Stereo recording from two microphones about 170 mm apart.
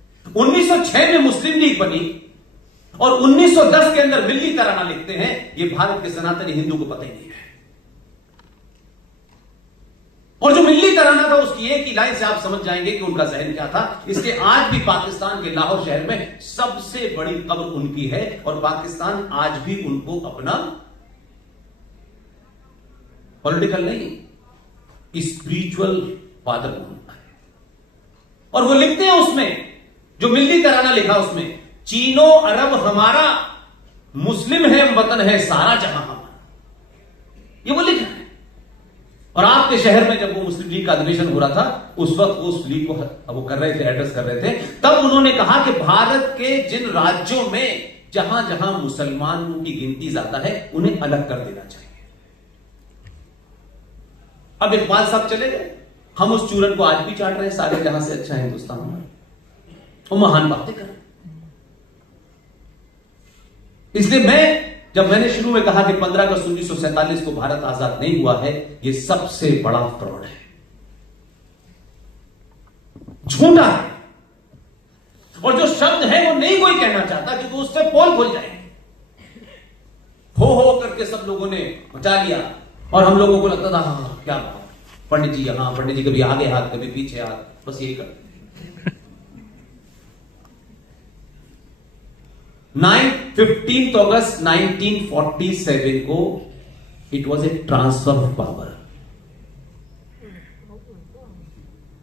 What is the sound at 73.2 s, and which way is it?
A woman's voice, 30° left (ahead or behind).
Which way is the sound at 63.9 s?
30° left (ahead or behind).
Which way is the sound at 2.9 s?
30° left (ahead or behind).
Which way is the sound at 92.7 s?
25° left (ahead or behind).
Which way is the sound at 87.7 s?
30° left (ahead or behind).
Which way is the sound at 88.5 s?
15° left (ahead or behind).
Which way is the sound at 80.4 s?
30° left (ahead or behind).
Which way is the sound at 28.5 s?
25° left (ahead or behind).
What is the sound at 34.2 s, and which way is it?
A man's voice, 25° left (ahead or behind).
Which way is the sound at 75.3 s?
25° left (ahead or behind).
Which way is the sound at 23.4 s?
30° left (ahead or behind).